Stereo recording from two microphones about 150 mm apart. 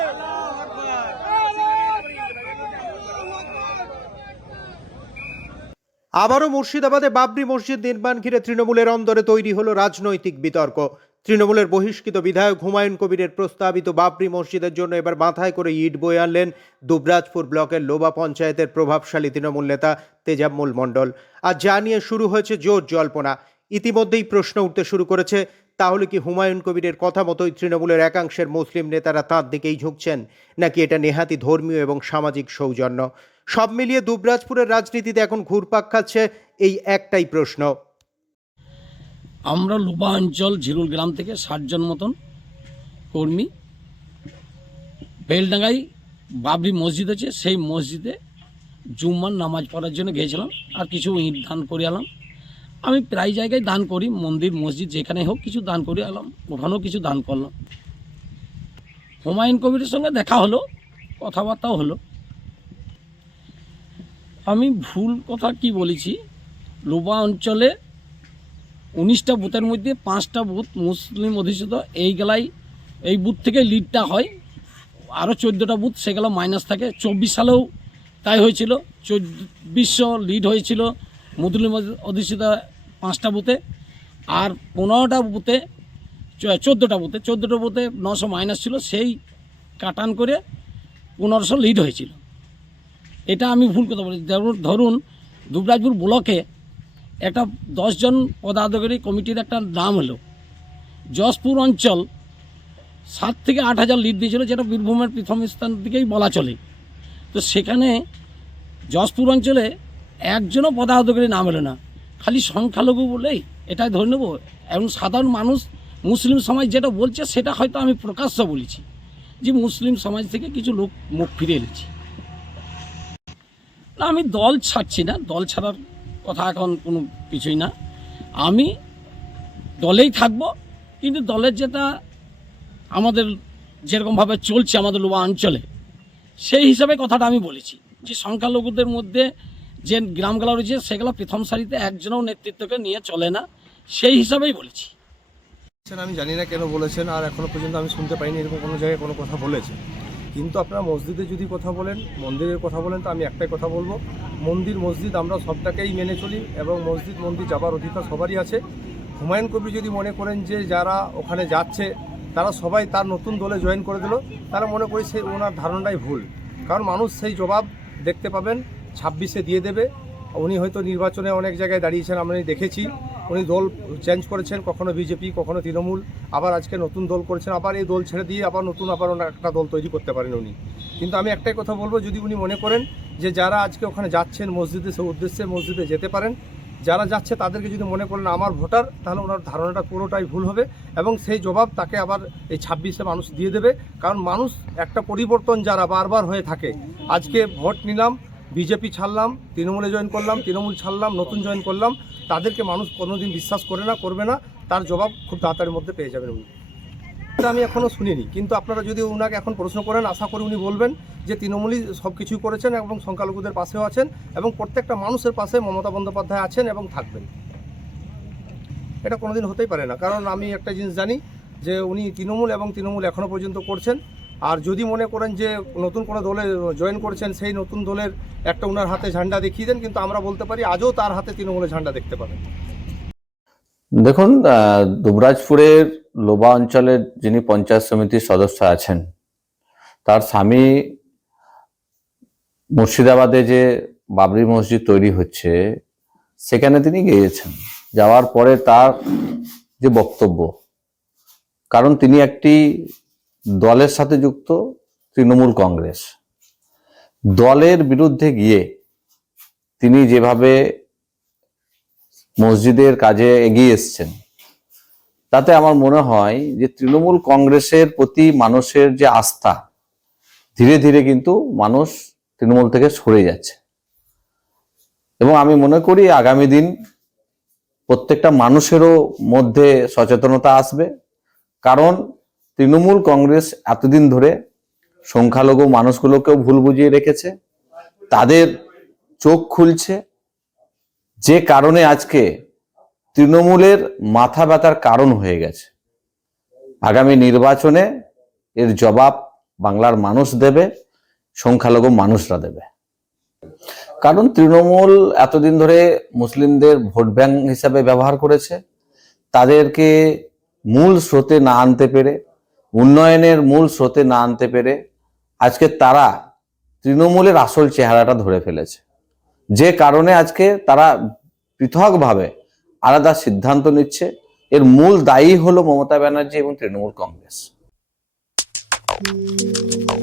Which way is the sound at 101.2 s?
Centre (ahead or behind).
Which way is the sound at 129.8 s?
Centre (ahead or behind).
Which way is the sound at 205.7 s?
10° right (ahead or behind).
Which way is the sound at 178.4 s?
5° right (ahead or behind).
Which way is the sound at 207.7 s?
25° right (ahead or behind).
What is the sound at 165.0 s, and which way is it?
A man's voice, 10° right (ahead or behind).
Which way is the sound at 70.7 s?
5° right (ahead or behind).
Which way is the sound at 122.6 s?
90° left.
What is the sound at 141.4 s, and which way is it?
Speech, 5° right (ahead or behind).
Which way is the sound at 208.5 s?
5° right (ahead or behind).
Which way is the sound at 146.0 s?
Centre (ahead or behind).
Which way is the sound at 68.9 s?
5° right (ahead or behind).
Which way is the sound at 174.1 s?
30° right (ahead or behind).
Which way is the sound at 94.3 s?
Centre (ahead or behind).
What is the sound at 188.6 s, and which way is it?
A man's voice, 10° right (ahead or behind).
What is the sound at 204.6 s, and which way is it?
A man's voice, 35° right (ahead or behind).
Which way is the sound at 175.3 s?
10° right (ahead or behind).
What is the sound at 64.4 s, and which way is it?
A man's voice, centre (ahead or behind).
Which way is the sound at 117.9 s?
Centre (ahead or behind).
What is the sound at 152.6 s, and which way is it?
Speech, 15° right (ahead or behind).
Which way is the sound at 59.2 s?
5° right (ahead or behind).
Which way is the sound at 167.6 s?
35° right (ahead or behind).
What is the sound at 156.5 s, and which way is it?
Speech, 15° right (ahead or behind).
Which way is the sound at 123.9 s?
5° right (ahead or behind).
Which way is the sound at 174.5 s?
10° right (ahead or behind).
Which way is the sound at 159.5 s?
10° right (ahead or behind).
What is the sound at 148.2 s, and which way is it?
Speech, 25° right (ahead or behind).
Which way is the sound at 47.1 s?
5° right (ahead or behind).